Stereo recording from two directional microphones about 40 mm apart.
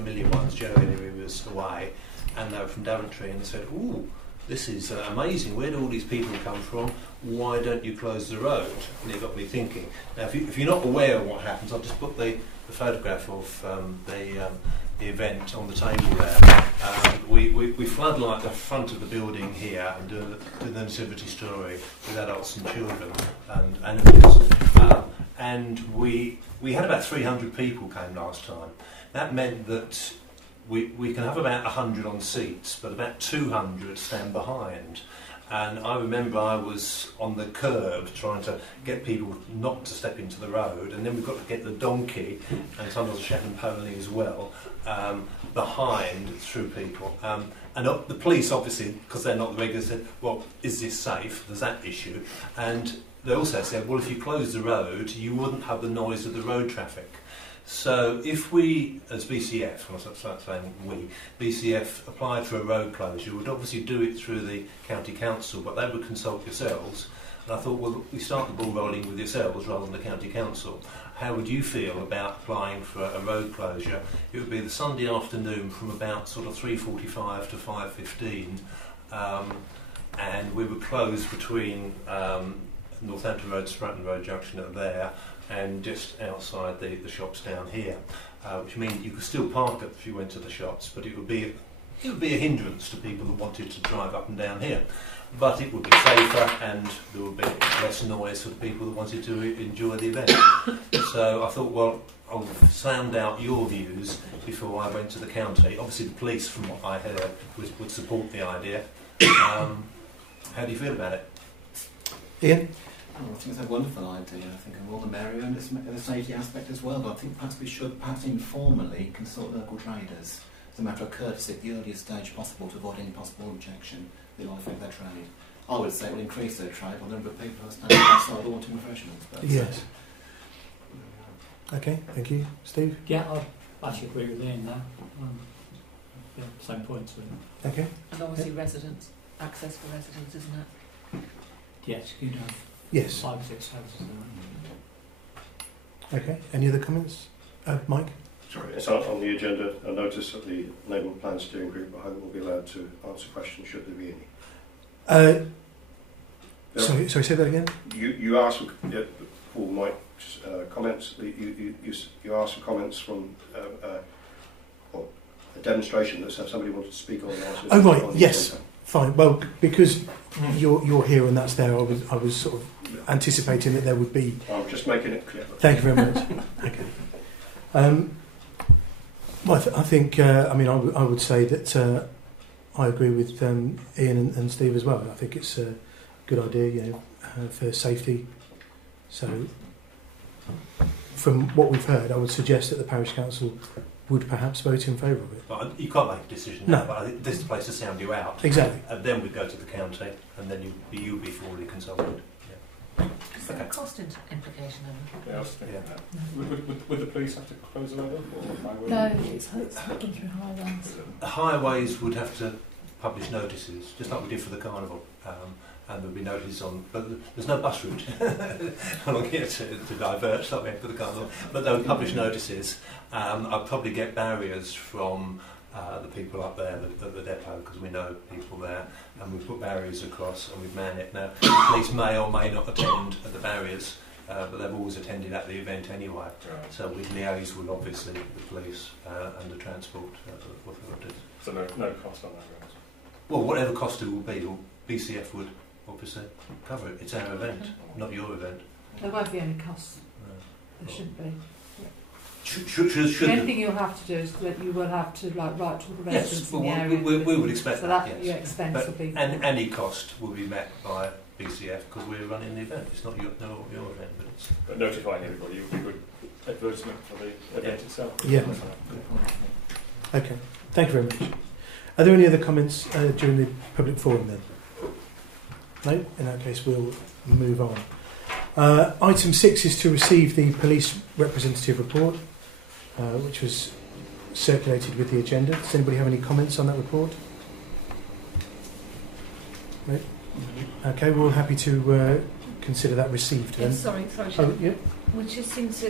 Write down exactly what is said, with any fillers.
million ones generated was Hawaii, and they were from Daventry, and they said, ooh, this is uh, amazing, where do all these people come from? Why don't you close the road? And it got me thinking. Now, if, you, if you're not aware of what happens, I'll just put the, the photograph of um, the, um, the event on the table there. Um, we, we, we floodlight the front of the building here and do the, do the nativity story with adults and children and animals. Um, and we, we had about three hundred people came last time. That meant that We, we can have about one hundred on seats, but about two hundred stand behind. And I remember I was on the curb trying to get people not to step into the road, and then we've got to get the donkey, and sometimes a Shetland pony as well, um, behind through people. Um, and uh, the police, obviously, because they're not the regulars, said, well, is this safe? There's that issue. And they also said, well, if you close the road, you wouldn't have the noise of the road traffic. So if we, as B C F, when I start saying we, B C F applied for a road closure, we'd obviously do it through the county council, but they would consult yourselves. And I thought, well, we start the ball rolling with yourselves rather than the county council. How would you feel about applying for a road closure? It would be the Sunday afternoon from about sort of three forty-five to five fifteen, um, and we would close between um, Northampton Road, Stratton Road Junction are there, and just outside the, the shops down here, uh, which means you could still park if you went to the shops, but it would be it would be a hindrance to people that wanted to drive up and down here. But it would be safer, and there would be less noise for the people that wanted to enjoy the event. So I thought, well, I'll sound out your views before I went to the county. Obviously, the police, from what I heard, would, would support the idea. Um, how do you feel about it, Ian? Oh, I think it's a wonderful idea. I think all the merrier, and there's a safety aspect as well. But I think perhaps we should, perhaps informally, consult local traders as a matter of courtesy at the earliest stage possible to avoid any possible objection that will affect their trade. I would say it will increase their trade by the number of people who are standing outside wanting refreshments. But yes. Uh, okay, thank you, Steve. Yeah, I actually agree with Ian there. Um, yeah, same points. Really. Okay. And obviously, yeah. residents access for residents, isn't it? Yes, you have. Yes. Five, six houses. Okay. Any other comments, uh, Mike? Sorry, it's on the agenda. I notice that the Labour Plan Steering Group, I hope, will be allowed to answer questions should there be any. Uh, no. Sorry, sorry, say that again. You you asked for yeah, Paul Mike's uh, comments. You you you, you asked for comments from uh, uh, well, a demonstration that somebody wanted to speak on. Oh right, on yes, fine. Well, because you're you're here and that's there, I was I was sort of anticipating that there would be. I'm just making it clear. Thank you very much. Okay. Um, well, I, th- I think uh, I mean I, w- I would say that uh, I agree with um, Ian and, and Steve as well. I think it's a good idea, you know, uh, for safety. So, from what we've heard, I would suggest that the parish council would perhaps vote in favour of it. But you can't make a decision now, no. But I think this is the place to sound you out. Exactly. And then we'd go to the county, and then you you be fully consulted. Yeah. Is there okay. a cost implication of it? Yeah, I was thinking yeah. that. Would, would, would, would the police have to close the road up? Or no, it's hooking through highways. The highways would have to publish notices, just like we did for the carnival. Um, and there'll be notices on, but there's no bus route along here to, to divert, like we had for the carnival. But they would publish notices. Um, I'd probably get barriers from uh, the people up there at the, the depot, because we know people there, and we put barriers across and we man it. Now, the police may or may not attend at the barriers, uh, but they've always attended at the event anyway. Right. So we liaise with, obviously, the police uh, and the transport uh, authorities. So no, no cost on that road? Well, whatever cost it will be, B C F would obviously cover it. It's our event, not your event. There won't be any costs. No. There shouldn't be. Yeah. Should, should, should, should the only thing you'll have to do is that you will have to like write to all the residents yes, well, in the area. We, we, we would expect so that. So that yes. your expense but will be. And any cost will be met by B C F because we're running the event. It's not your, no, your event, but it's. But notifying everybody, you would advertisement for the event yeah. itself. Yeah. Okay. Thank you very much. Are there any other comments uh, during the public forum then? No? In that case, we'll move on. Uh, item six is to receive the police representative report, uh, which was circulated with the agenda. Does anybody have any comments on that report? No? Okay, we're all happy to uh, consider that received then. Yeah, sorry, sorry. Oh, yeah. We just seem to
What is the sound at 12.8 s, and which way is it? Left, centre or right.
Speech, centre.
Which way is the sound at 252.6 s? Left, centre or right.
Centre.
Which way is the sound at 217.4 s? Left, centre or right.
Centre.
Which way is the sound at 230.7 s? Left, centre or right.
Centre.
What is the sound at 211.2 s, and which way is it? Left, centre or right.
A man's voice, centre.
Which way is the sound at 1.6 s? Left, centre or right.
Centre.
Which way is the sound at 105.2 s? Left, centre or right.
Centre.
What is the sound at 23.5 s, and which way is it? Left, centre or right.
Slam, centre.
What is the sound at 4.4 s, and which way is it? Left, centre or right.
Speech, centre.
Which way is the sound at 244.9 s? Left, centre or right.
Centre.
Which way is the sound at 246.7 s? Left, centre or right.
Centre.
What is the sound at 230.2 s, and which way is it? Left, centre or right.
Speech, left.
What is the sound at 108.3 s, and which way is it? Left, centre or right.
Speech, centre.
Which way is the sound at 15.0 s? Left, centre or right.
Centre.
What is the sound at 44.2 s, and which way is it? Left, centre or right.
Speech, centre.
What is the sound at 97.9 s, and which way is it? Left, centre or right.
Speech, centre.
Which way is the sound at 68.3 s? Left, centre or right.
Centre.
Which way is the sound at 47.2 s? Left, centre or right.
Centre.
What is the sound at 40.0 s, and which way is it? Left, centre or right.
Speech, centre.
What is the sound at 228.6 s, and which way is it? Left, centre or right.
Speech, centre.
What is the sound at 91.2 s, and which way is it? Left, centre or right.
A man's voice, centre.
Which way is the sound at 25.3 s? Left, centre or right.
Centre.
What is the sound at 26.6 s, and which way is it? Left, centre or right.
Speech, centre.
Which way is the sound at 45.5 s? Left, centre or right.
Centre.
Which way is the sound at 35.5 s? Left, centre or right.
Centre.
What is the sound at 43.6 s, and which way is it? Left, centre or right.
Speech, left.